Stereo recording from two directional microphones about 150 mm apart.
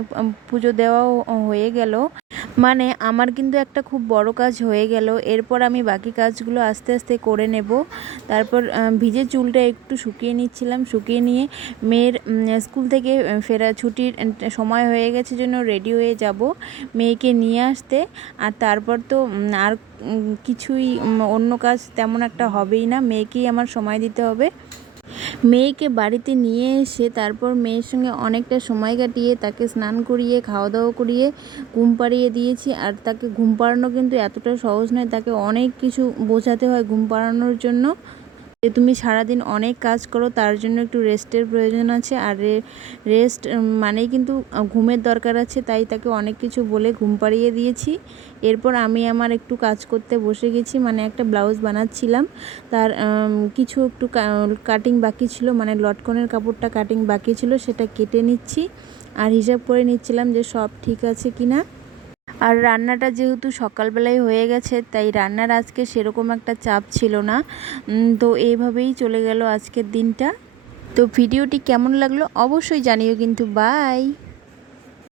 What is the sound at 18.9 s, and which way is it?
A woman's voice, 40° right (ahead or behind).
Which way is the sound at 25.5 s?
40° right (ahead or behind).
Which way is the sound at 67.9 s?
30° right (ahead or behind).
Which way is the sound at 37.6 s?
35° right (ahead or behind).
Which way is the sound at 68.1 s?
45° right (ahead or behind).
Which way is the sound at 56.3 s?
45° right (ahead or behind).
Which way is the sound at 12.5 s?
50° right (ahead or behind).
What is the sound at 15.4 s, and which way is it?
Speech, 35° right (ahead or behind).